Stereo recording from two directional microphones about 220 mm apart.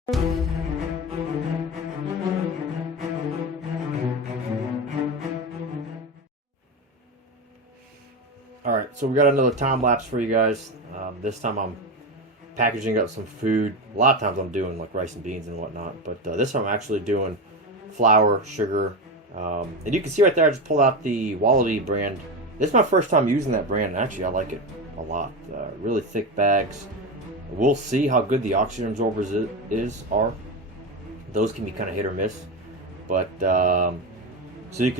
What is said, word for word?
Alright, so we got another time lapse for you guys. Um, this time I'm packaging up some food. A lot of times I'm doing like rice and beans and whatnot, but uh, this time I'm actually doing flour, sugar, um, and you can see right there I just pulled out the Wallaby brand. This is my first time using that brand, and actually I like it a lot. Uh, really thick bags. We'll see how good the oxygen absorbers is are. Those can be kind of hit or miss, but um, so you can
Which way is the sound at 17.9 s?
35° right (ahead or behind).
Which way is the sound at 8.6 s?
35° right (ahead or behind).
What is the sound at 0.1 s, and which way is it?
Music, centre (ahead or behind).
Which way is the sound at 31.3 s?
35° right (ahead or behind).